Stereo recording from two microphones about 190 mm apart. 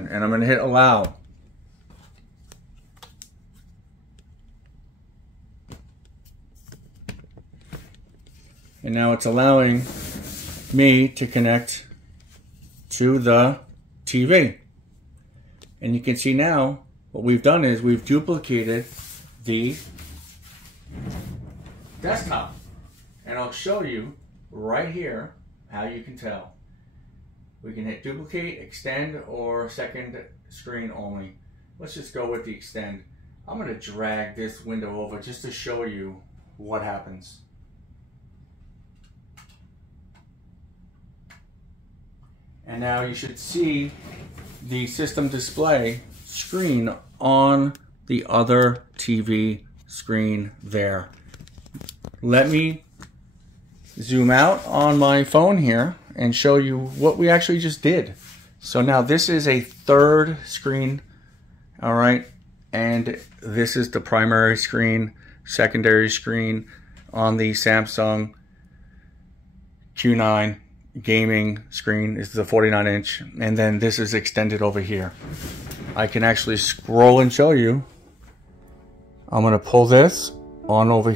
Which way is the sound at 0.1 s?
15° right (ahead or behind).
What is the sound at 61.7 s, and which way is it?
Speech, 15° right (ahead or behind).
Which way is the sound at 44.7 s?
30° right (ahead or behind).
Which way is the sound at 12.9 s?
35° right (ahead or behind).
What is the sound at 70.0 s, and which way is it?
Speech, 10° right (ahead or behind).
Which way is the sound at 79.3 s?
20° right (ahead or behind).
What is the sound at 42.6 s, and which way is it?
Speech, 20° right (ahead or behind).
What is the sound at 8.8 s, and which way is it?
Speech, 40° right (ahead or behind).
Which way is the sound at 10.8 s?
35° right (ahead or behind).